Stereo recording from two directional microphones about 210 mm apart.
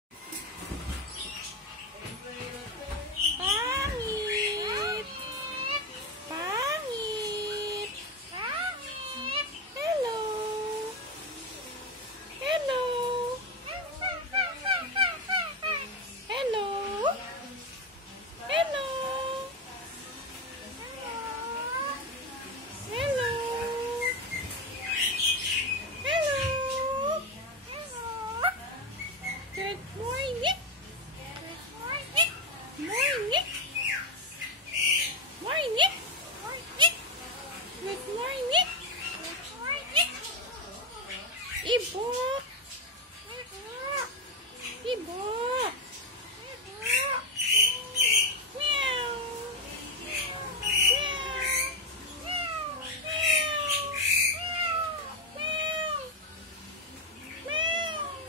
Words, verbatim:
Pangit. Pangit. Hello. Hello. Hello. Hello. Hello. Hello. Good morning. Morning. Morning. Good morning. Ibu. Ibu. Meow.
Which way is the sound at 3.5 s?
15° right (ahead or behind).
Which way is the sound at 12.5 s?
20° right (ahead or behind).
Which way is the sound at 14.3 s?
25° right (ahead or behind).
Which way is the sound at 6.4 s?
15° right (ahead or behind).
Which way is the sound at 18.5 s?
20° right (ahead or behind).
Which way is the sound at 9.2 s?
20° right (ahead or behind).